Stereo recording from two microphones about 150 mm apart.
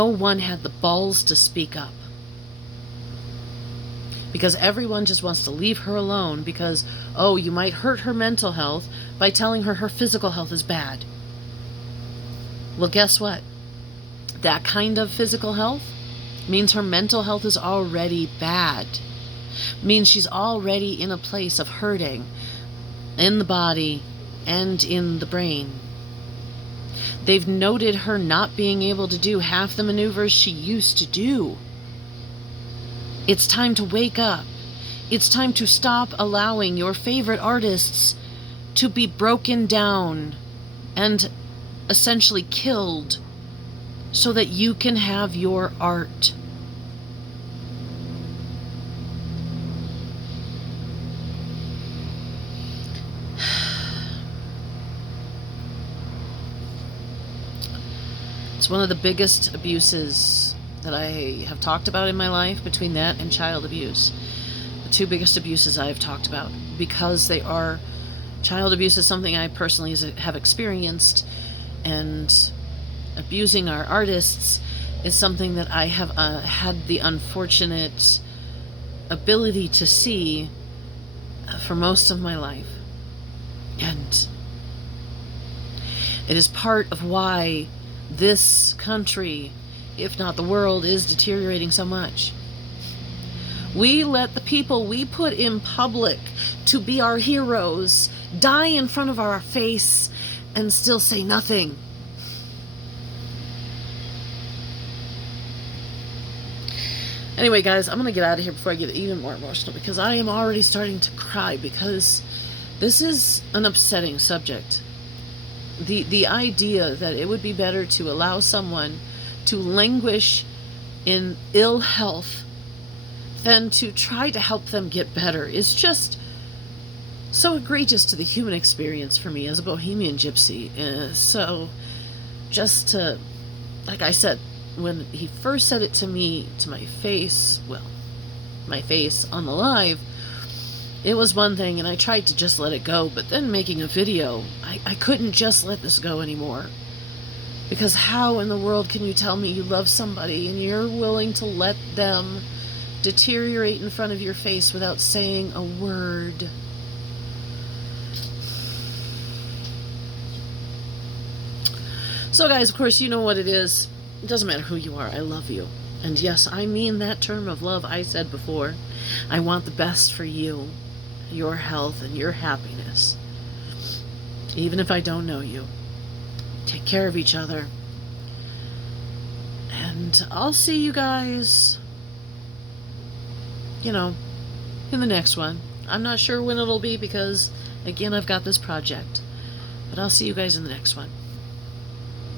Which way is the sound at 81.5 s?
15° left (ahead or behind).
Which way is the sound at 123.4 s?
15° left (ahead or behind).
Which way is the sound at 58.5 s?
10° left (ahead or behind).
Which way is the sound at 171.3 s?
15° left (ahead or behind).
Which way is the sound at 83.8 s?
10° left (ahead or behind).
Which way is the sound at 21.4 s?
10° left (ahead or behind).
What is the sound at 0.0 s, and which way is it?
Speech, 15° left (ahead or behind).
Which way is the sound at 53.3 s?
Centre (ahead or behind).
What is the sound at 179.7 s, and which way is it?
Speech, 15° left (ahead or behind).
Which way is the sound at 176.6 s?
10° left (ahead or behind).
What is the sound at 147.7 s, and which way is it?
Speech, 15° left (ahead or behind).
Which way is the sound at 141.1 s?
15° left (ahead or behind).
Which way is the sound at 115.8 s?
15° left (ahead or behind).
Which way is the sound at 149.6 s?
15° left (ahead or behind).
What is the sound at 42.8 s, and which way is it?
Speech, 5° left (ahead or behind).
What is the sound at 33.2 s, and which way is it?
Speech, 10° left (ahead or behind).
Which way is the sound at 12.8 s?
10° left (ahead or behind).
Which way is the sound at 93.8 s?
15° left (ahead or behind).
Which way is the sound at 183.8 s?
15° left (ahead or behind).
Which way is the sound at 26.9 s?
10° left (ahead or behind).